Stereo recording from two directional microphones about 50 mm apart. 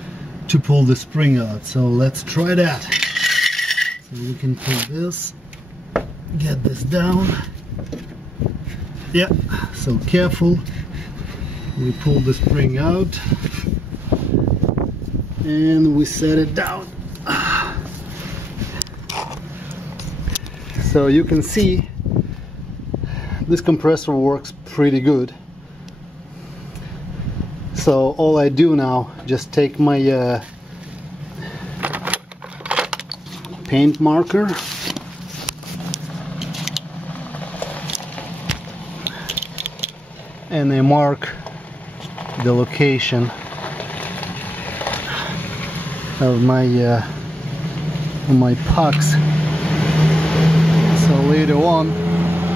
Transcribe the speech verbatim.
to pull the spring out. So let's try that. So we can pull this, get this down. Yeah, so careful. We pull the spring out and we set it down. So you can see this compressor works pretty good. So all I do now, just take my uh, paint marker, and I mark the location of my uh, of my pucks. So later on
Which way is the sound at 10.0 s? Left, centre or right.
Centre.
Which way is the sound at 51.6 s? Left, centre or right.
Right.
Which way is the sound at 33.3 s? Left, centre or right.
Centre.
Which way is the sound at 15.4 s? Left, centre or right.
Right.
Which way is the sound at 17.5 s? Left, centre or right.
Right.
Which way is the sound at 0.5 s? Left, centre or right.
Right.